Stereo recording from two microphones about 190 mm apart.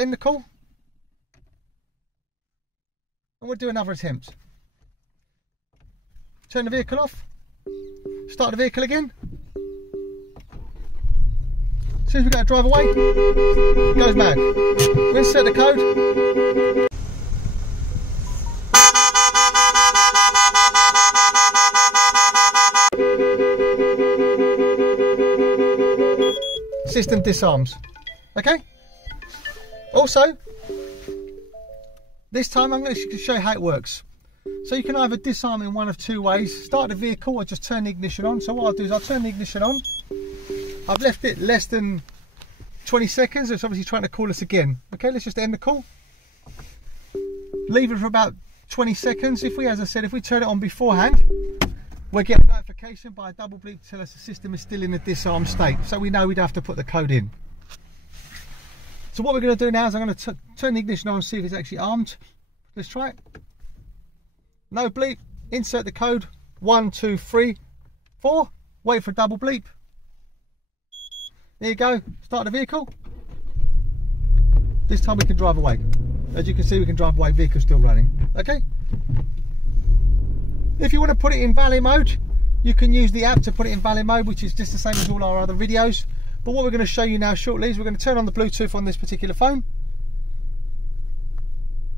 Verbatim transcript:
Nicole? And we'll do another attempt. Turn the vehicle off. Start the vehicle again. As soon as we go to drive away, it goes mad. We'll insert the code. System disarms. Okay? Also, this time I'm going to show you how it works. So you can either disarm in one of two ways. Start the vehicle or just turn the ignition on. So what I'll do is I'll turn the ignition on. I've left it less than twenty seconds. It's obviously trying to call us again. Okay, let's just end the call. Leave it for about twenty seconds. If we, as I said, if we turn it on beforehand, we'll get a notification by a double bleep to tell us the system is still in a disarm state. So we know we'd have to put the code in. So what we're going to do now is I'm going to turn the ignition on and see if it's actually armed. Let's try it. No bleep. Insert the code. One, two, three, four. Wait for a double bleep. There you go. Start the vehicle. This time we can drive away. As you can see, we can drive away. Vehicle still running. Okay. If you want to put it in valet mode, you can use the app to put it in valet mode, which is just the same as all our other videos. But what we're going to show you now shortly is we're going to turn on the Bluetooth on this particular phone.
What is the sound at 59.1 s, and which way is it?
Speech, 40° right (ahead or behind).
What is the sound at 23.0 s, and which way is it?
Vehicle, 45° left (ahead or behind).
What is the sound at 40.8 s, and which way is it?
Speech, 55° right (ahead or behind).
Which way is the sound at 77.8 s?
60° right (ahead or behind).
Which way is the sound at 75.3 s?
35° right (ahead or behind).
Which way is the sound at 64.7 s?
35° right (ahead or behind).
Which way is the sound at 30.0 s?
60° right (ahead or behind).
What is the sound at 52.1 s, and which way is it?
Speech, 50° right (ahead or behind).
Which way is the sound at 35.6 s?
45° right (ahead or behind).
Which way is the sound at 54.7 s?
50° right (ahead or behind).